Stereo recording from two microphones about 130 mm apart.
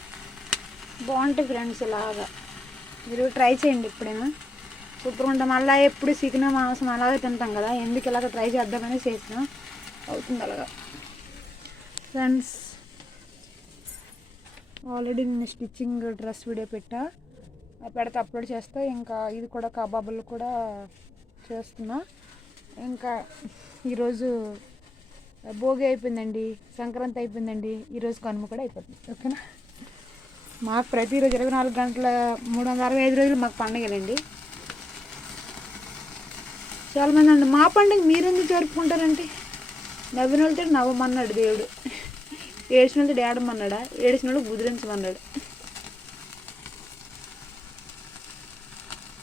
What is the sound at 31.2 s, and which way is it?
Speech, 10° right (ahead or behind).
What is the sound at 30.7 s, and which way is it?
Speech, 30° right (ahead or behind).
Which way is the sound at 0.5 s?
Centre (ahead or behind).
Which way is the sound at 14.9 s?
45° right (ahead or behind).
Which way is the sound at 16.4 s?
10° right (ahead or behind).